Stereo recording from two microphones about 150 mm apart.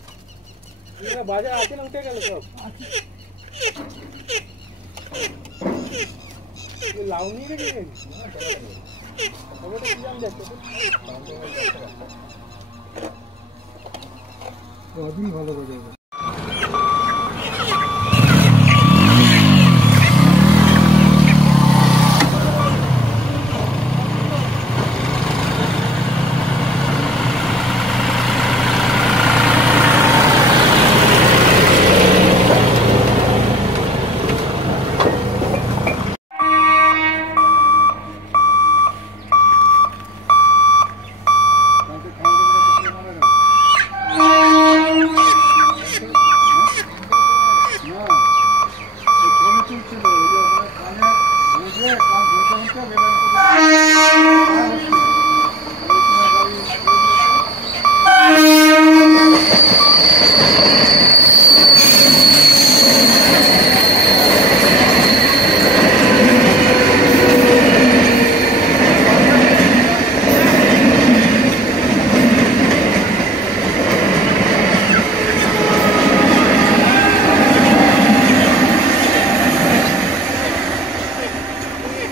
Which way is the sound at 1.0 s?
50° right (ahead or behind).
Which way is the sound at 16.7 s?
5° right (ahead or behind).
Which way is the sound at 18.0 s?
10° right (ahead or behind).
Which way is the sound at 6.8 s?
50° right (ahead or behind).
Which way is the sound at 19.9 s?
10° right (ahead or behind).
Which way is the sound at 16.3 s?
5° left (ahead or behind).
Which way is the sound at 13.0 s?
50° right (ahead or behind).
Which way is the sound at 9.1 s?
45° right (ahead or behind).